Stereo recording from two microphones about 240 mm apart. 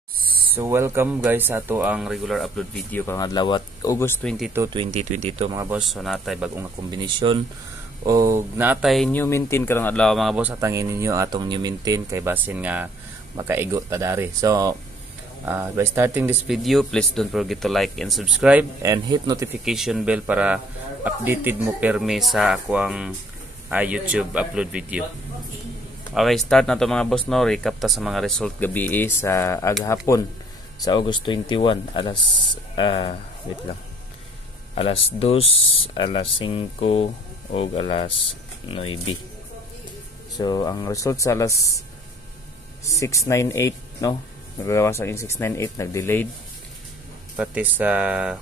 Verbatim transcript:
So welcome guys sa ato ang regular upload video pangadlawat August twenty-two, twenty twenty-two mga boss. So natay bagong kombinasyon o natay new maintain karong adlaw mga boss. Atangin ninyo atong new maintain kay basin nga makaigo ta dari. So uh, by starting this video, please don't forget to like and subscribe and hit notification bell para updated mo permi sa ako ang uh, YouTube upload video. Okay, start na to mga boss no. Recap ta sa mga result gabi sa agahapon sa August twenty-one alas uh, wait lang alas dos, alas singko o alas nueve. So ang result sa alas six ninety-eight no, nagagawa sa six ninety-eight nag-delayed pati sa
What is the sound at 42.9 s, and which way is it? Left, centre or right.
Speech, centre.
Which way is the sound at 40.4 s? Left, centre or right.
Centre.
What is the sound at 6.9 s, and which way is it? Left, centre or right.
Speech, centre.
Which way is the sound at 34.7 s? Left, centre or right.
Left.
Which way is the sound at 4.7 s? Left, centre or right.
Right.